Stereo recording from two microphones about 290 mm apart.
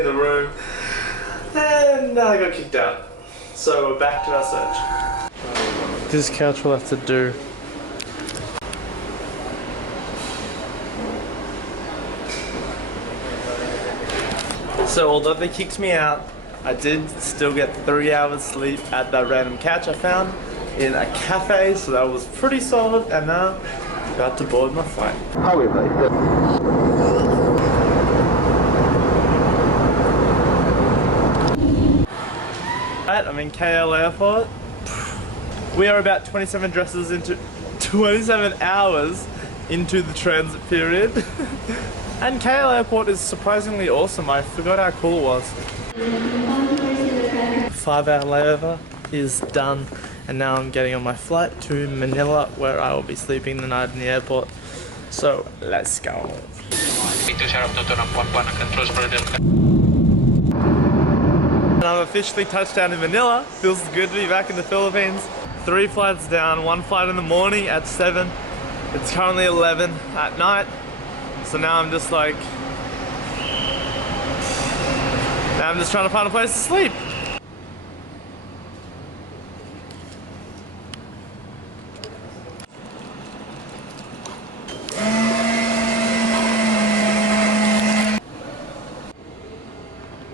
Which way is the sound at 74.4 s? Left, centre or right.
Centre.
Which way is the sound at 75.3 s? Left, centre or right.
Centre.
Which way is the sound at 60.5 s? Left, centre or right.
Centre.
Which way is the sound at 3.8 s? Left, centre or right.
Left.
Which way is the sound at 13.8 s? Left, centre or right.
Centre.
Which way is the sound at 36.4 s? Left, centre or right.
Centre.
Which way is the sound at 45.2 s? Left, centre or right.
Left.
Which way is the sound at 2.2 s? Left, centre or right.
Centre.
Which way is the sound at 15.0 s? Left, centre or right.
Left.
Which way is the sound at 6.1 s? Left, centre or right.
Centre.